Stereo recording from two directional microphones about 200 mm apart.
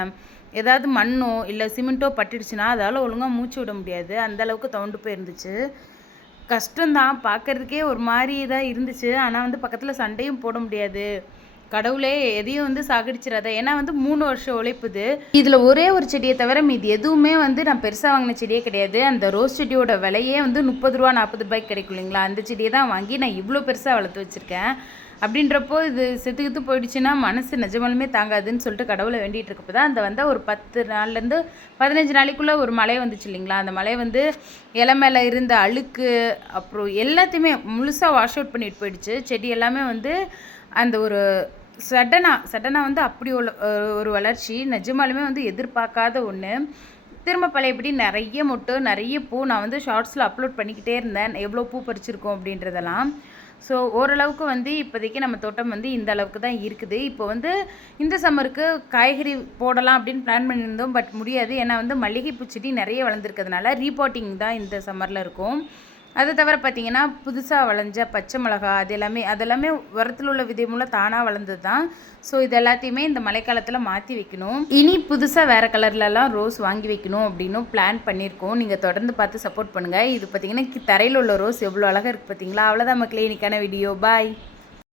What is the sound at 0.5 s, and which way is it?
A woman's voice, 10° left (ahead or behind).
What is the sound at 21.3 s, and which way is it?
A woman's voice, 10° left (ahead or behind).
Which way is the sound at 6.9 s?
10° left (ahead or behind).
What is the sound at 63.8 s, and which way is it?
A woman's voice, 10° left (ahead or behind).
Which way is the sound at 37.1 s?
20° left (ahead or behind).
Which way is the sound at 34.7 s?
15° left (ahead or behind).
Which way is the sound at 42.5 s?
10° left (ahead or behind).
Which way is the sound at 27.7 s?
10° left (ahead or behind).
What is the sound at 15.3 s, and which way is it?
A woman's voice, 20° left (ahead or behind).